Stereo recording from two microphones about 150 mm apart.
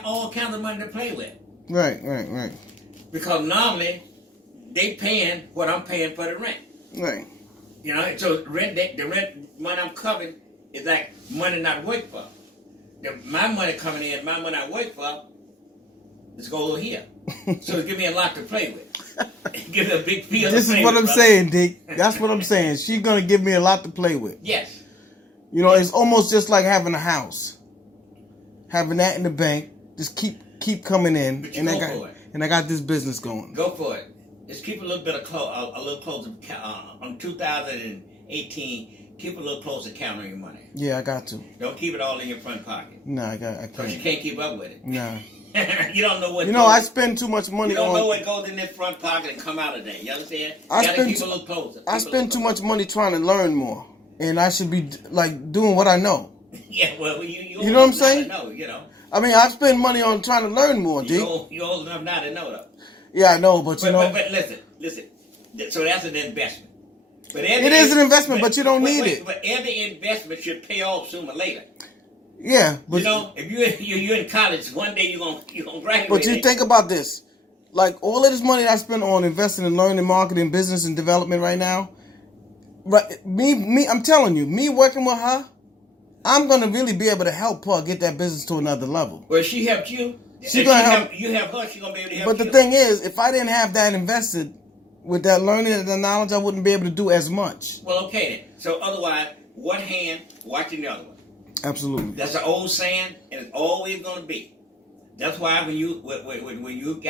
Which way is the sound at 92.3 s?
25° left (ahead or behind).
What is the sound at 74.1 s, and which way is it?
A man's voice, 10° right (ahead or behind).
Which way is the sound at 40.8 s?
20° left (ahead or behind).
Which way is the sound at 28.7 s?
25° left (ahead or behind).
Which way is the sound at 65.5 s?
10° right (ahead or behind).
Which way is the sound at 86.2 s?
25° left (ahead or behind).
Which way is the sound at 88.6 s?
10° left (ahead or behind).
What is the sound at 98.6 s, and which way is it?
Speech, 10° right (ahead or behind).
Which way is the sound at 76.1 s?
30° left (ahead or behind).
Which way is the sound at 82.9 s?
20° left (ahead or behind).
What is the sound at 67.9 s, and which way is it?
Speech, 25° left (ahead or behind).